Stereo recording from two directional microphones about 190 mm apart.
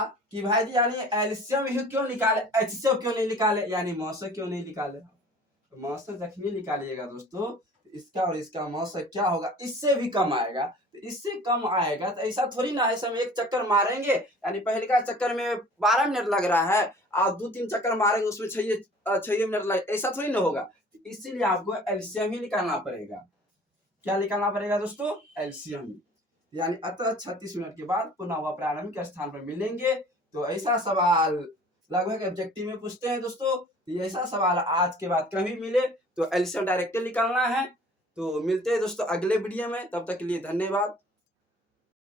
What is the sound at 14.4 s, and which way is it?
Speech, 10° left (ahead or behind).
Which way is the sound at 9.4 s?
20° right (ahead or behind).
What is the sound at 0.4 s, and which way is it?
Speech, 20° right (ahead or behind).